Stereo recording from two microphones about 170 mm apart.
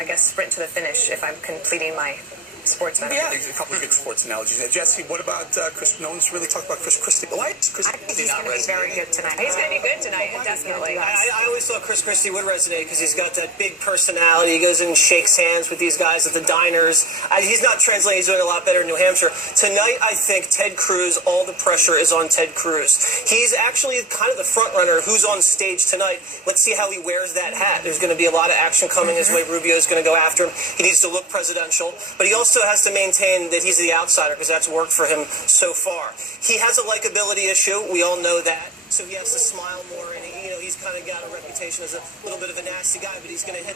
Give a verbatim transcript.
I guess, sprint to the finish if I'm completing my sports metaphor. Yeah, a couple of good sports analogies. Jesse, what about uh, Chris? No one's really talked about Chris Christie. Why is Chris I think he's going to be very good tonight. He's going to be good tonight, well, definitely. I, I always thought Chris Christie would resonate because he's got that big personality. He goes in and shakes hands with these guys at the diners. I, he's not translating. He's doing a lot better in New Hampshire. Tonight, I think Ted Cruz, all the pressure is on Ted Cruz. He's actually kind of the front runner who's on stage tonight. Let's see how he wears that hat. There's going to be a lot of action coming his way. Rubio's going to go after him. He needs to look presidential, but he also has to maintain that he's the outsider because that's worked for him so far. He has a likability issue. We all know that. So he has to smile more, and he, you know, he's kind of got a reputation as a little bit of a nasty guy, but he's going to hit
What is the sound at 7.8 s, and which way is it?
Speech, 50° right (ahead or behind).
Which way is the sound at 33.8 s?
50° right (ahead or behind).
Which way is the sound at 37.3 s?
50° right (ahead or behind).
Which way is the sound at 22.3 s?
50° right (ahead or behind).